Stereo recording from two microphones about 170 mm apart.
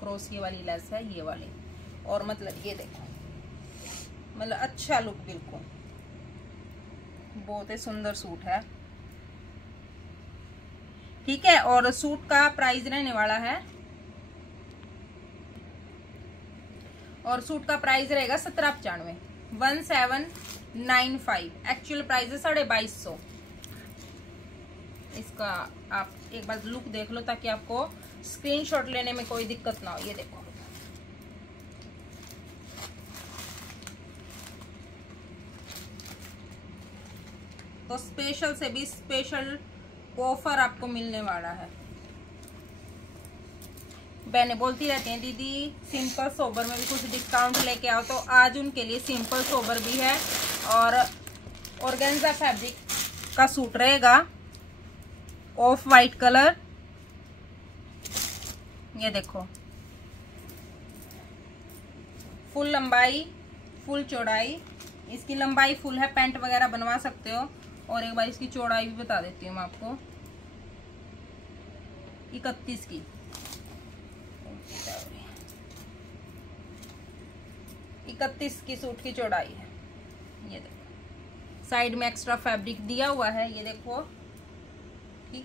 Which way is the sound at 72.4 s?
5° left (ahead or behind).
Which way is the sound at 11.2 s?
5° right (ahead or behind).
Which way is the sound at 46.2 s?
10° left (ahead or behind).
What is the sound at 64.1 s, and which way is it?
A woman's voice, 10° left (ahead or behind).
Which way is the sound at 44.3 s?
5° left (ahead or behind).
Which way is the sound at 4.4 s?
10° left (ahead or behind).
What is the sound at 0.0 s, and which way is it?
A woman's voice, 20° left (ahead or behind).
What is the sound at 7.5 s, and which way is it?
A woman's voice, 5° right (ahead or behind).